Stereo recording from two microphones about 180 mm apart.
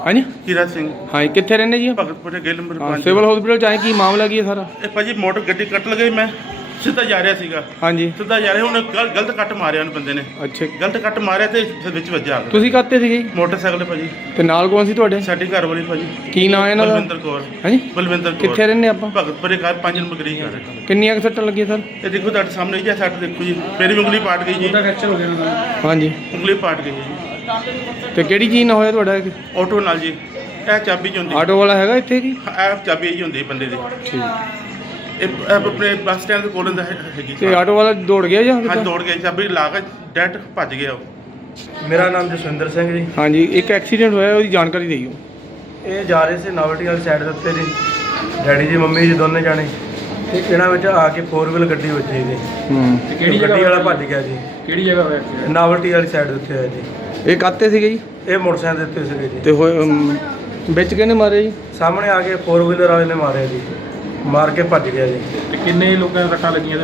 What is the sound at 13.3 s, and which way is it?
A man's voice, 5° right (ahead or behind).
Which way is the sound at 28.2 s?
5° left (ahead or behind).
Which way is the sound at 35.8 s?
20° right (ahead or behind).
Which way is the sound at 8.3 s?
5° right (ahead or behind).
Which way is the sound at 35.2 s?
5° right (ahead or behind).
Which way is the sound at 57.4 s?
15° left (ahead or behind).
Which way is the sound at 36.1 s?
5° right (ahead or behind).